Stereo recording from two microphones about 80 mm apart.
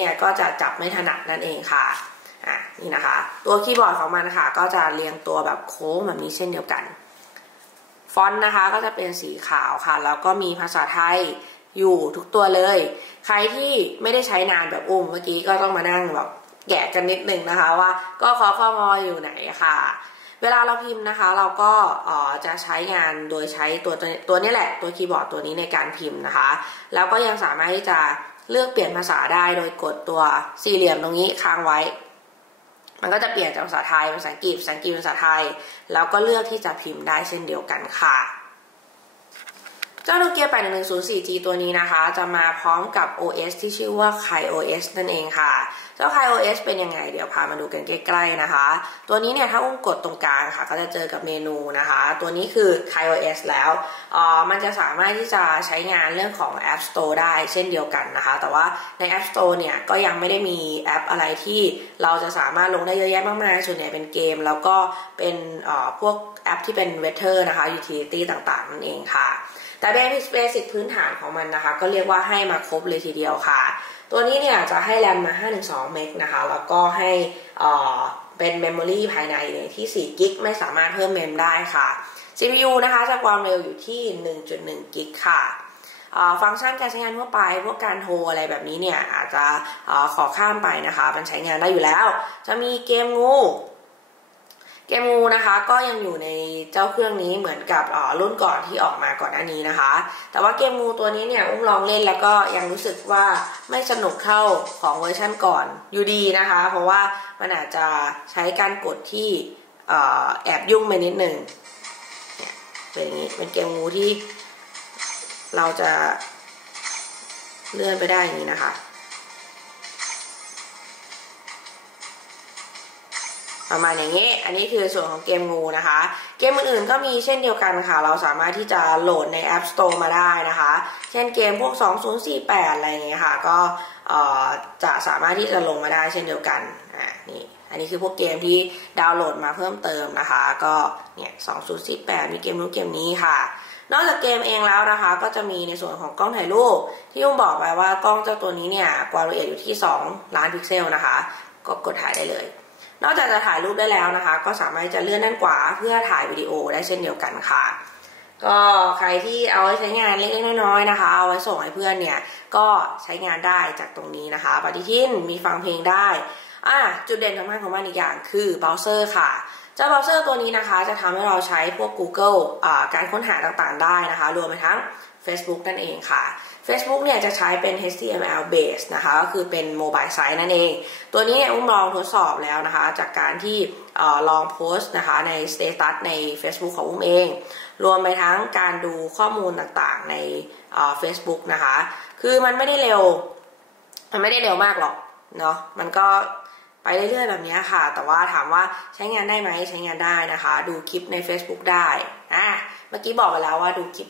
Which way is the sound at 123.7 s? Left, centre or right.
Left.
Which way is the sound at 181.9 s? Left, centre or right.
Left.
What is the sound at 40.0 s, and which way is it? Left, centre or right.
Speech, left.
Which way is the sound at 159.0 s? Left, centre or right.
Left.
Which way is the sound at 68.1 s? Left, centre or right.
Left.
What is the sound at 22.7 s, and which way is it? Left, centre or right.
Speech, left.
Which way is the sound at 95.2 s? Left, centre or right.
Left.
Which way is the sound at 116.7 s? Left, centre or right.
Centre.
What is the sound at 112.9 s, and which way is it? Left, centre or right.
Speech, left.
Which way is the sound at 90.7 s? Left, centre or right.
Left.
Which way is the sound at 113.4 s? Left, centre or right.
Left.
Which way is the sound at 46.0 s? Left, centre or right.
Left.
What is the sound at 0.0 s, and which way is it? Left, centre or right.
Speech, left.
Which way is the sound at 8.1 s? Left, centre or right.
Left.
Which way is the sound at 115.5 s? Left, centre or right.
Left.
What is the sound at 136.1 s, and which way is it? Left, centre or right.
Speech, left.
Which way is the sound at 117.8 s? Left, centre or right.
Left.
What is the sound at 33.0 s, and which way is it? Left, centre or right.
Speech, left.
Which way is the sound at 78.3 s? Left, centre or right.
Left.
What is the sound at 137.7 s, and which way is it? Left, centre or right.
Speech, left.